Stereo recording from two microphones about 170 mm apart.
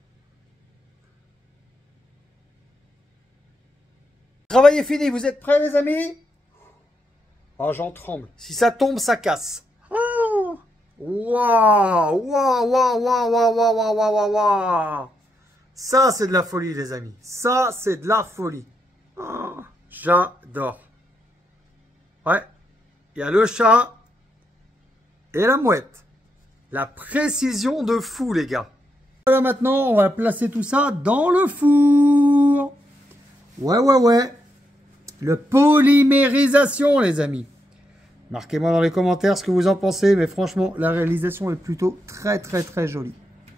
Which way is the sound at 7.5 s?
10° left (ahead or behind).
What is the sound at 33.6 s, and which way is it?
Speech, 20° right (ahead or behind).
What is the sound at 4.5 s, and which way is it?
Speech, 5° left (ahead or behind).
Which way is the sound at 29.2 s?
10° right (ahead or behind).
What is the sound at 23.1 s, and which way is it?
Speech, 5° right (ahead or behind).